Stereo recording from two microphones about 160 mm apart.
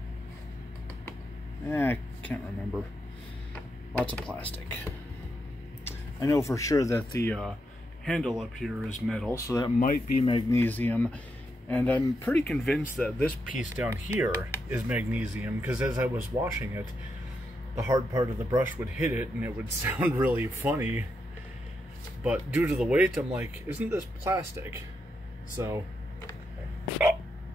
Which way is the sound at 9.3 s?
20° left (ahead or behind).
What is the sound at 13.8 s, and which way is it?
Speech, 10° right (ahead or behind).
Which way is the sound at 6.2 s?
20° left (ahead or behind).